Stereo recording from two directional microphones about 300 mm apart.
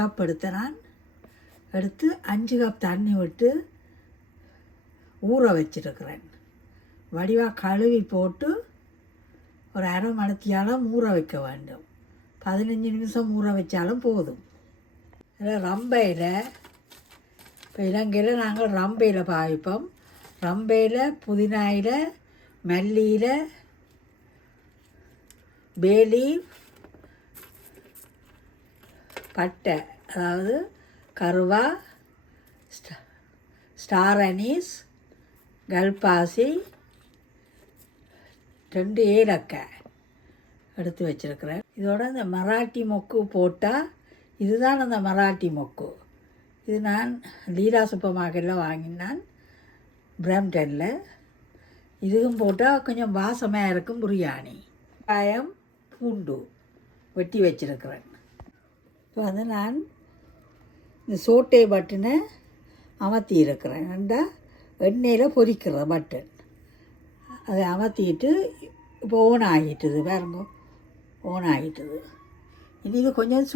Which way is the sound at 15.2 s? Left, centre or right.
Centre.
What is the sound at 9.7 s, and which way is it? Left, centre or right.
Speech, centre.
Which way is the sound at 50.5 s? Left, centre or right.
Centre.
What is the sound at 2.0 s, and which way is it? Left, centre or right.
Speech, centre.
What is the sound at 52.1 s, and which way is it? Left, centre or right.
Speech, centre.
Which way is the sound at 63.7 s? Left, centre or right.
Left.